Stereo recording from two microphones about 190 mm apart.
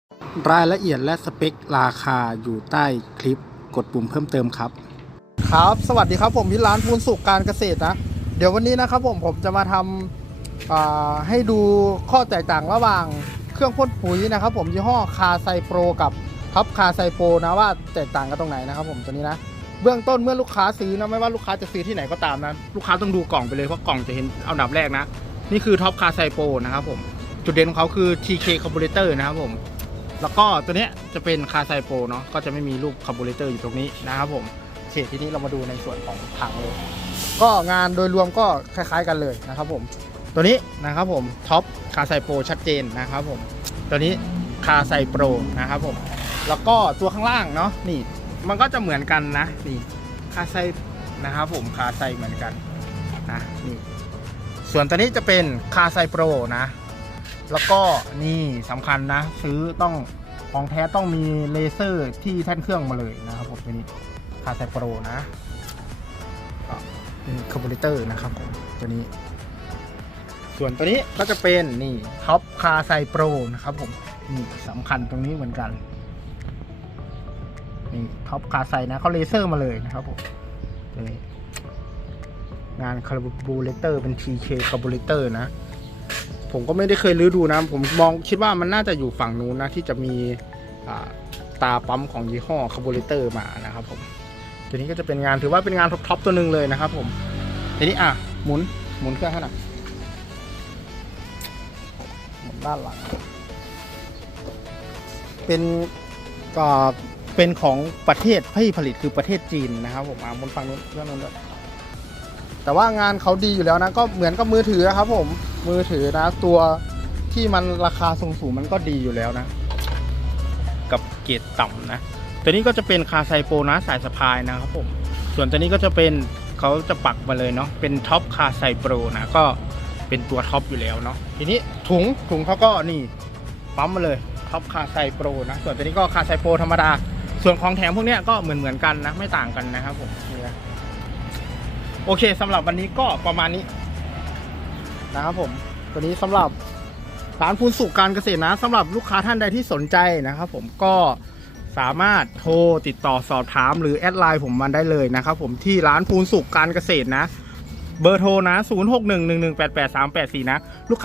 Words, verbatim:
รายละเอียดและสเปคราคาอยู่ใต้คลิปกดปุ่มเพิ่มเติมครับครับสวัสดีครับผมที่ร้านพูนสุขการเกษตรนะเดี๋ยววันนี้นะครับผมผมจะมาทำให้ดูข้อแตกต่างระหว่างเครื่องพ่นปุ๋ยนะครับผมยี่ห้อคาไซโปรกับท็อปคาไซโปรนะว่าแตกต่างกันตรงไหนนะครับผมตัวนี้นะเบื้องต้นเมื่อลูกค้าซื้อนะไม่ว่าลูกค้าจะซื้อที่ไหนก็ตามนะลูกค้าต้องดูกล่องไปเลยเพราะกล่องจะเห็นเอาดับแรกนะนี่คือท็อปคาไซโปรนะครับผมจุดเด่นของเขาคือ ที เค Carburetor นะครับผมแล้วก็ตัวนี้จะเป็นคาไซโปรเนาะก็จะไม่มีรูปคาร์บูเรเตอร์อยู่ตรงนี้นะครับผมโอเคทีนี้เรามาดูในส่วนของถังเลยก็งานโดยรวมก็คล้ายๆกันเลยนะครับผมตัวนี้นะครับผมท็อปคาไซโปรชัดเจนนะครับผมตัวนี้คาไซโปรนะครับผมแล้วก็ตัวข้างล่างเนาะนี่มันก็จะเหมือนกันนะนี่คาไซนะครับผมคาไซเหมือนกันนะนี่ส่วนตัวนี้จะเป็นคาไซโปรนะแล้วก็นี่สำคัญนะซื้อต้องของแท้ต้องมีเลเซอร์ที่แท่นเครื่องมาเลยนะครับผมตัวนี้คาไซโปรนะก็เป็นคาร์บูเรเตอร์นะครับผมตัวนี้ส่วนตัวนี้ก็จะเป็นนี่ท็อปคาไซโปรนะครับผมนี่สำคัญตรงนี้เหมือนกันนี่ท็อปคาไซนะเขาเลเซอร์มาเลยนะครับผมตัวนี้งานคาร์บูเรเตอร์เป็น ที เค คาร์บูเรเตอร์นะผมก็ไม่ได้เคยรื้อดูนะผมมองคิดว่ามันน่าจะอยู่ฝั่งนู้นนะที่จะมีตาปั๊มของยี่ห้อคาร์บูเรเตอร์มานะครับผมตัวนี้ก็จะเป็นงานถือว่าเป็นงานท็อปๆตัวหนึ่งเลยนะครับผมทีนี้อ่ะหมุนหมุนเครื่องให้หน่อยหมุนด้านหลังเป็นก็เป็นของประเทศที่ผลิตคือประเทศจีนนะครับผมอ่ะหมุนฝั่งนู้นเรื่องนู้นด้วยแต่ว่างานเขาดีอยู่แล้วนะก็เหมือนกับมือถือครับผมมือถือนะตัวที่มันราคาสูงสูงมันก็ดีอยู่แล้วนะกับเกรดต่ำนะตัวนี้ก็จะเป็นคาไซโปรนะสายสะพายนะครับผมส่วนตัวนี้ก็จะเป็นเขาจะปักมาเลยเนาะเป็นท็อปคาไซโปรนะก็เป็นตัวท็อปอยู่แล้วเนาะทีนี้ถุงถุงเขาก็นี่ปั๊มมาเลยท็อปคาไซโปรนะส่วนตัวนี้ก็คาไซโปรธรรมดาส่วนของแถมพวกนี้ก็เหมือนเหมือนกันนะไม่ต่างกันนะครับผมนี่นะโอเคสำหรับวันนี้ก็ประมาณนี้นะครับผมตัวนี้สำหรับร้านพูนสุขการเกษตรนะสำหรับลูกค้าท่านใดที่สนใจนะครับผมก็สามารถโทรติดต่อสอบถามหรือแอดไลน์ผมมาได้เลยนะครับผมที่ร้านพูนสุขการเกษตรนะเบอร์โทรนะศูนย์ หก หนึ่ง หนึ่ง หนึ่ง แปด แปด สาม แปด สี่นะลูก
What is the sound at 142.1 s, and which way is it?
Speech, 15° left (ahead or behind).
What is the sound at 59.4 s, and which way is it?
Speech, 30° left (ahead or behind).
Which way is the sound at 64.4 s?
Centre (ahead or behind).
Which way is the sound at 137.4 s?
10° left (ahead or behind).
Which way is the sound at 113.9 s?
15° left (ahead or behind).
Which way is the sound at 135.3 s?
Centre (ahead or behind).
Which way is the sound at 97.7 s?
15° left (ahead or behind).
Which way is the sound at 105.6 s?
Centre (ahead or behind).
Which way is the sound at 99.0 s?
Centre (ahead or behind).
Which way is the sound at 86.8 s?
10° left (ahead or behind).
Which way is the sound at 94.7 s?
10° left (ahead or behind).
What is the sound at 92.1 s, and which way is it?
Speech, 10° left (ahead or behind).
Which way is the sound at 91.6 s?
15° left (ahead or behind).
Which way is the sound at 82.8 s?
10° left (ahead or behind).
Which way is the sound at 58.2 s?
10° left (ahead or behind).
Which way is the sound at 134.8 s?
15° left (ahead or behind).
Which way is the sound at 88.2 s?
15° left (ahead or behind).